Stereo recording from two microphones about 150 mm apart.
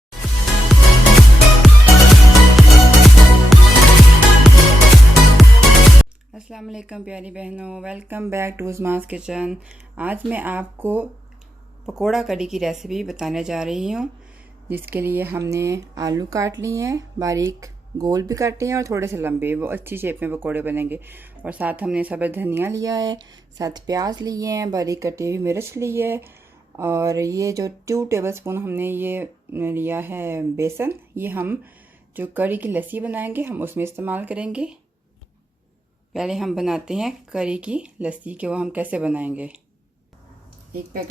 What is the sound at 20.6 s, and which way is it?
Speech, 15° right (ahead or behind).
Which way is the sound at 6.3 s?
5° right (ahead or behind).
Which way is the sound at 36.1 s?
5° right (ahead or behind).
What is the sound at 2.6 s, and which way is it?
Music, centre (ahead or behind).